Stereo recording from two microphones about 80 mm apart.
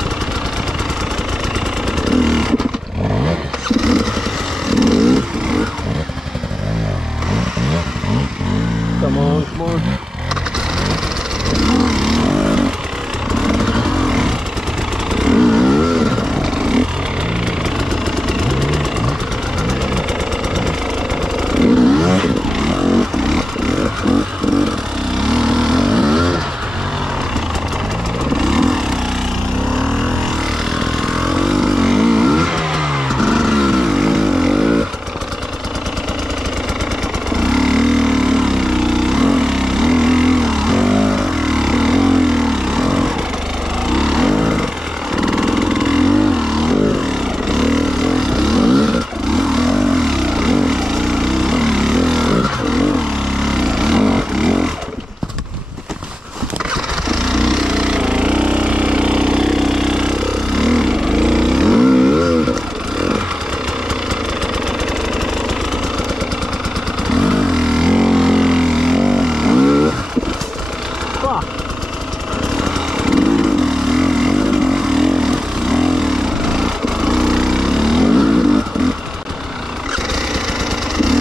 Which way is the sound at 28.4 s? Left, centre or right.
Centre.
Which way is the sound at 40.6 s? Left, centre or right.
Centre.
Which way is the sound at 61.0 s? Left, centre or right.
Centre.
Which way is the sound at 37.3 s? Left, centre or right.
Centre.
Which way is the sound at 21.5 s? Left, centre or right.
Centre.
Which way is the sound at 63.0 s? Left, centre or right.
Centre.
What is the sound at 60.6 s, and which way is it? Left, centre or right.
Vehicle, centre.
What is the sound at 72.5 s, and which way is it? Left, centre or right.
Chainsaw, centre.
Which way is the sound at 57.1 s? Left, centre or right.
Centre.